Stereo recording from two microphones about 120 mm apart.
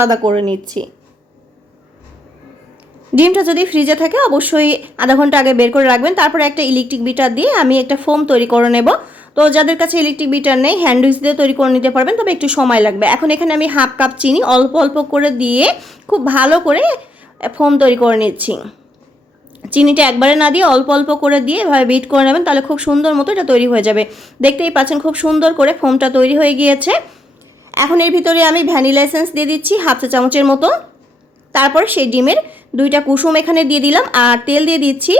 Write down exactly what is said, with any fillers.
আলাদা করে নিচ্ছি। ডিমটা যদি ফ্রিজে থাকে অবশ্যই আধা ঘন্টা আগে বের করে রাখবেন। তারপরে একটা ইলেকট্রিক বিটার দিয়ে আমি একটা ফোম তৈরি করে নেব। তো যাদের কাছে ইলেকট্রিক বিটার নেই হ্যান্ড উইক্স দিয়ে তৈরি করে নিতে পারবেন, তবে একটু সময় লাগবে। এখন এখানে আমি হাফ কাপ চিনি অল্প অল্প করে দিয়ে খুব ভালো করে ফোম তৈরি করে নিচ্ছি। চিনিটা একবারে না দিয়ে অল্প অল্প করে দিয়ে এভাবে বিট করে নেবেন, তাহলে খুব সুন্দর মতো এটা তৈরি হয়ে যাবে। দেখতেই পাচ্ছেন খুব সুন্দর করে ফোমটা তৈরি হয়ে গিয়েছে। এখন এর ভিতরে আমি ভ্যানিলা এসেন্স দিয়ে দিচ্ছি হাফ চা চামচের মতো। তারপর সেই ডিমের দুইটা কুসুম এখানে দিয়ে দিলাম আর তেল দিয়ে দিচ্ছি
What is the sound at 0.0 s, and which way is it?
Speech, 35° right (ahead or behind).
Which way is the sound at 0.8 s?
50° right (ahead or behind).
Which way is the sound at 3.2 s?
15° right (ahead or behind).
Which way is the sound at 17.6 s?
10° right (ahead or behind).